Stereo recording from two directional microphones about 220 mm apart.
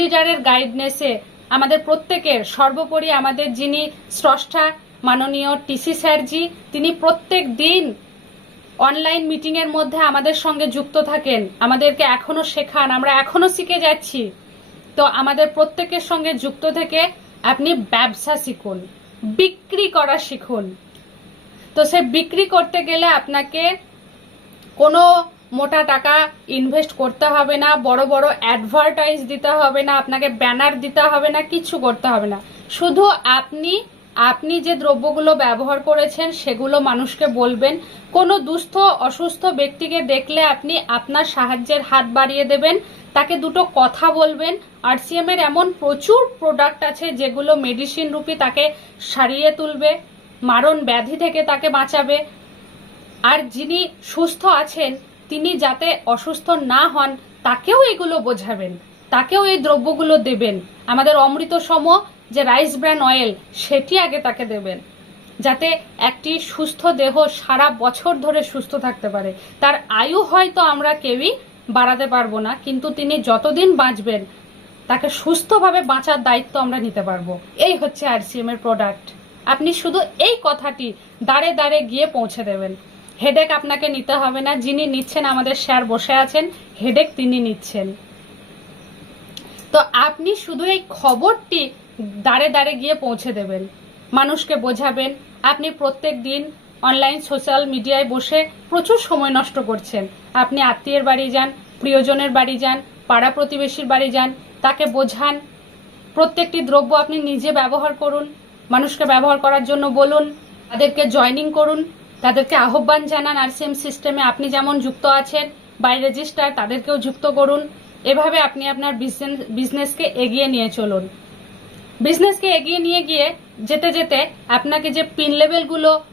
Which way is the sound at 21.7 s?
30° right (ahead or behind).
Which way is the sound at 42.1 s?
30° right (ahead or behind).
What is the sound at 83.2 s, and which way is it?
A woman's voice, 30° right (ahead or behind).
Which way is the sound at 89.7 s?
30° right (ahead or behind).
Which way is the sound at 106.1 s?
25° right (ahead or behind).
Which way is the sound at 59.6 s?
25° right (ahead or behind).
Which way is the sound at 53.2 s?
30° right (ahead or behind).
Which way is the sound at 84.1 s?
25° right (ahead or behind).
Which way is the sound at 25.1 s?
30° right (ahead or behind).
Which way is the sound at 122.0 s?
30° right (ahead or behind).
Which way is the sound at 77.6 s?
30° right (ahead or behind).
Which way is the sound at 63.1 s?
25° right (ahead or behind).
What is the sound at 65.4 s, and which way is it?
A woman's voice, 30° right (ahead or behind).